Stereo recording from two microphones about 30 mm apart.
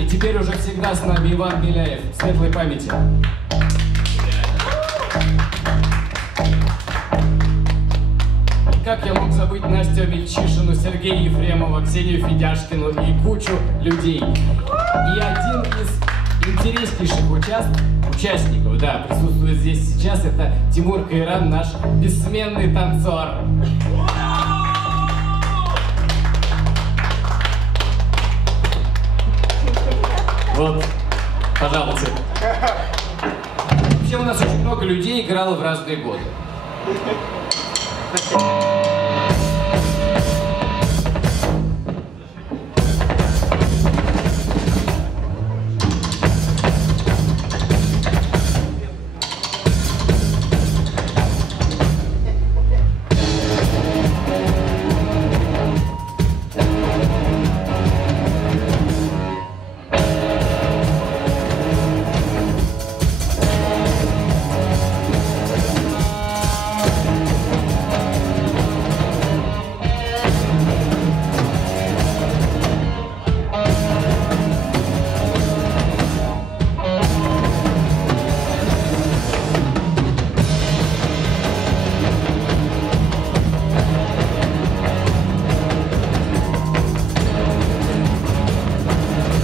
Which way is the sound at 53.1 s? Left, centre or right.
Centre.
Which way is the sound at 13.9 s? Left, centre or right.
Centre.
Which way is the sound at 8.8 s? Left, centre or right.
Centre.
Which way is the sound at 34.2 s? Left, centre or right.
Centre.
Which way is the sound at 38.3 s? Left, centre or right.
Centre.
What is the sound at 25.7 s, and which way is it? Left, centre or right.
Music, centre.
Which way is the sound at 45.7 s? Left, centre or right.
Centre.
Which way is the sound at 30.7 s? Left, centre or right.
Centre.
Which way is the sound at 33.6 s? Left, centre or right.
Centre.